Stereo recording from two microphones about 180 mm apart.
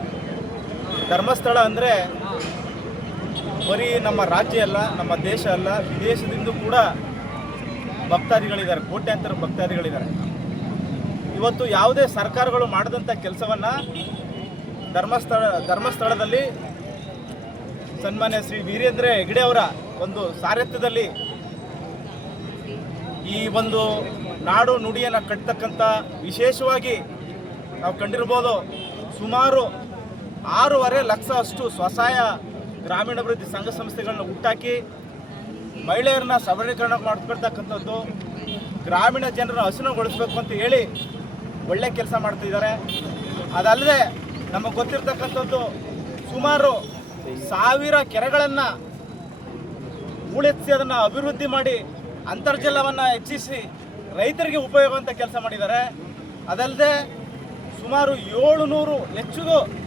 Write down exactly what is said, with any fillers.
ಧರ್ಮಸ್ಥಳ ಅಂದರೆ ಬರೀ ನಮ್ಮ ರಾಜ್ಯ ಅಲ್ಲ, ನಮ್ಮ ದೇಶ ಅಲ್ಲ, ವಿದೇಶದಿಂದ ಕೂಡ ಭಕ್ತಾದಿಗಳಿದ್ದಾರೆ, ಕೋಟ್ಯಾಂತರ ಭಕ್ತಾದಿಗಳಿದ್ದಾರೆ. ಇವತ್ತು ಯಾವುದೇ ಸರ್ಕಾರಗಳು ಮಾಡಿದಂಥ ಕೆಲಸವನ್ನು ಧರ್ಮಸ್ಥಳ ಧರ್ಮಸ್ಥಳದಲ್ಲಿ ಸನ್ಮಾನ್ಯ ಶ್ರೀ ವೀರೇಂದ್ರ ಹೆಗ್ಗಡೆ ಅವರ ಒಂದು ಸಾರಥ್ಯದಲ್ಲಿ ಈ ಒಂದು ನಾಡು ನುಡಿಯನ್ನು ಕಟ್ಟತಕ್ಕಂಥ ವಿಶೇಷವಾಗಿ ನಾವು ಕಂಡಿರ್ಬೋದು. ಸುಮಾರು ಆರೂವರೆ ಲಕ್ಷ ಅಷ್ಟು ಸ್ವಸಹಾಯ ಗ್ರಾಮೀಣಾಭಿವೃದ್ಧಿ ಸಂಘ ಸಂಸ್ಥೆಗಳನ್ನ ಹುಟ್ಟಾಕಿ ಮಹಿಳೆಯರನ್ನ ಸಬಲೀಕರಣ ಮಾಡ್ಕೊಳ್ತಕ್ಕಂಥದ್ದು, ಗ್ರಾಮೀಣ ಜನರನ್ನು ಹಸಿರುಗೊಳಿಸಬೇಕು ಅಂತ ಹೇಳಿ ಒಳ್ಳೆ ಕೆಲಸ ಮಾಡ್ತಿದ್ದಾರೆ. ಅದಲ್ಲದೆ ನಮಗೆ ಗೊತ್ತಿರ್ತಕ್ಕಂಥದ್ದು ಸುಮಾರು ಸಾವಿರ ಕೆರೆಗಳನ್ನು ಹೂಳೆತ್ತಿಸಿ ಅದನ್ನು ಅಭಿವೃದ್ಧಿ ಮಾಡಿ ಅಂತರ್ಜಲವನ್ನು ಹೆಚ್ಚಿಸಿ ರೈತರಿಗೆ ಉಪಯೋಗ ಅಂತ ಕೆಲಸ ಮಾಡಿದ್ದಾರೆ. ಅದಲ್ಲದೆ ಸುಮಾರು ಏಳು ನೂರು ಹೆಚ್ಚಿಗೂ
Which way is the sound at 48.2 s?
Centre (ahead or behind).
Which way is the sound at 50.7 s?
5° right (ahead or behind).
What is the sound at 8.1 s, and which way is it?
Speech, centre (ahead or behind).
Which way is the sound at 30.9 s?
Centre (ahead or behind).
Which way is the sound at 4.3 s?
Centre (ahead or behind).